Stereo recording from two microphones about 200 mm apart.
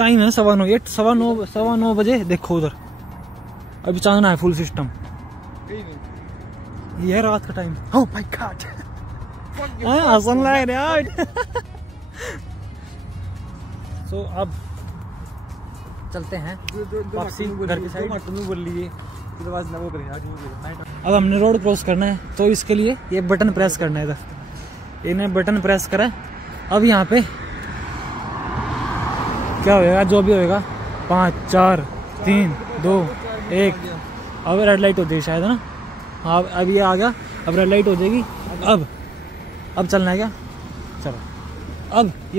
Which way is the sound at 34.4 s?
25° right (ahead or behind).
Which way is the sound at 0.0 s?
35° right (ahead or behind).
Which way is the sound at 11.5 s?
25° right (ahead or behind).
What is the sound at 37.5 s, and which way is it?
Speech, 40° right (ahead or behind).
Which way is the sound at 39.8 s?
15° right (ahead or behind).